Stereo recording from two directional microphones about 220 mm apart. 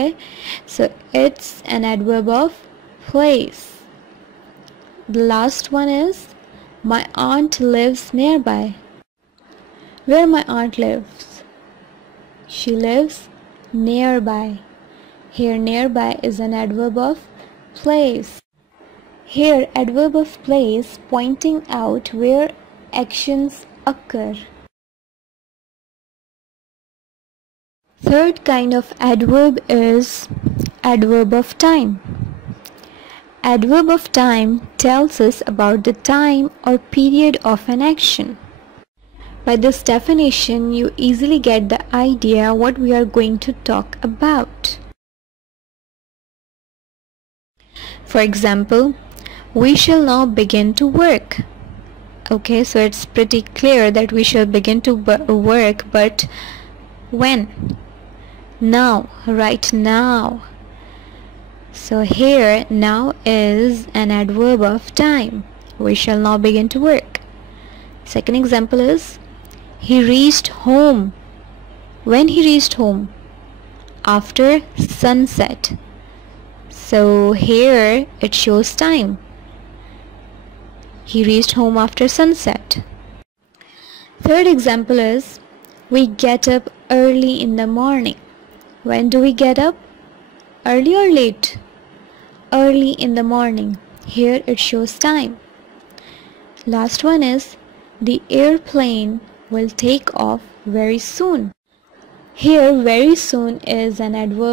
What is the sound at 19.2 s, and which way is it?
Speech, 20° right (ahead or behind).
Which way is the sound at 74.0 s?
35° right (ahead or behind).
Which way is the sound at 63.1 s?
35° right (ahead or behind).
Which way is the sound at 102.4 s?
30° right (ahead or behind).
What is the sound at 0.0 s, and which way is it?
A woman's voice, 35° right (ahead or behind).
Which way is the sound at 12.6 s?
25° right (ahead or behind).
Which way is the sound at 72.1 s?
35° right (ahead or behind).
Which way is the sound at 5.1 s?
35° right (ahead or behind).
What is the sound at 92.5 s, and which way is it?
A woman's voice, 30° right (ahead or behind).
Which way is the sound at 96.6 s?
30° right (ahead or behind).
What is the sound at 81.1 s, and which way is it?
Speech, 35° right (ahead or behind).